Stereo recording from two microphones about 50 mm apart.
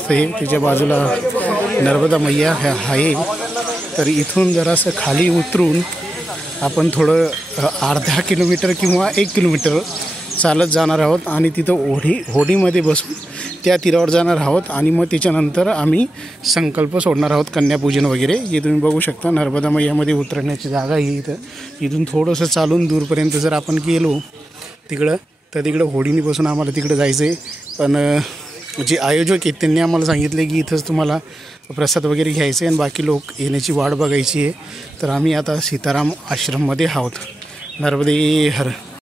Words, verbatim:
तिच्या बाजूला नर्मदा मैया आहे, तर इथून जरासं खाली उतरून आपण थोडं अर्धा किलोमीटर किंवा एक किलोमीटर चालत जाणार आहोत आणि तिथं ओढी होडीमध्ये बसून त्या तीरावर जाणार आहोत आणि मग त्याच्यानंतर आम्ही संकल्प सोडणार आहोत, कन्यापूजन वगैरे. हे तुम्ही बघू शकता नर्मदा मैयामध्ये उतरण्याची जागा ही इथं. इथून थोडंसं चालून दूरपर्यंत जर आपण गेलो तिकडं तर तिकडं होडीने बसून आम्हाला तिकडं जायचं आहे. पण जे आयोजक आहेत त्यांनी आम्हाला सांगितले की इथंच तुम्हाला प्रसाद वगैरे घ्यायचं आहे आणि बाकी लोक येण्याची वाट बघायची आहे. तर आम्ही आता सीताराम आश्रममध्ये आहोत. नर्मदे हर.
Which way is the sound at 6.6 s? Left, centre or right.
Centre.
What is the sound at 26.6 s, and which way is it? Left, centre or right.
Speech, right.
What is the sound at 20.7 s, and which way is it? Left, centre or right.
Speech, centre.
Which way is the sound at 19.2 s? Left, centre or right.
Left.